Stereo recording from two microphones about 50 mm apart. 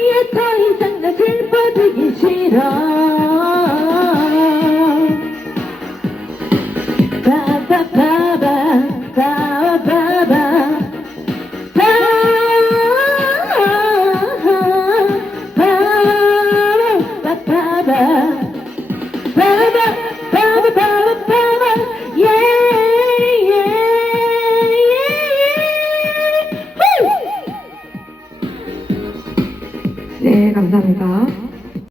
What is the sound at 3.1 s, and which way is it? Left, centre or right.
Music, left.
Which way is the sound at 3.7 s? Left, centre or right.
Left.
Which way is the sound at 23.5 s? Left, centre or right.
Centre.